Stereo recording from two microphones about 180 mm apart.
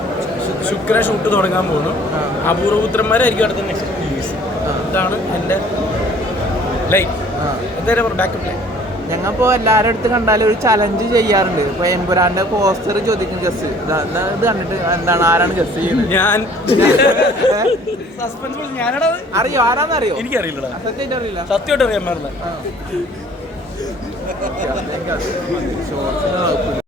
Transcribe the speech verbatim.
ശുക്ര shoot തുടങ്ങാൻ പോകുന്നു. അപൂർവപുത്രന്മാരായിരിക്കും അടുത്ത നെക്സ്റ്റ് റിലീസ്. ഇതാണ് എൻ്റെ ലൈക്ക് എന്തായാലും ബാക്കപ്പ് ലൈൻ. ഞങ്ങളിപ്പോൾ എല്ലാവരുടെ അടുത്ത് കണ്ടാലും ഒരു ചലഞ്ച് ചെയ്യാറുണ്ട്. ഇപ്പോൾ എമ്പുരാൻ്റെ പോസ്റ്റർ ചോദിക്കും ഗസ്, ഇത് കണ്ടിട്ട് എന്താണ് ആരാണ് ഗസ് ചെയ്യുന്നത്? ഞാൻ അറിയോ ആരാന്നറിയോ? എനിക്കറിയില്ല, സത്യമായിട്ട് അറിയില്ല. സത്യമായിട്ട് അറിയാൻ പാടില്ല.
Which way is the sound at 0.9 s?
10° left (ahead or behind).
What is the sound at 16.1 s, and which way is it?
Speech, 10° left (ahead or behind).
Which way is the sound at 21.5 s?
Centre (ahead or behind).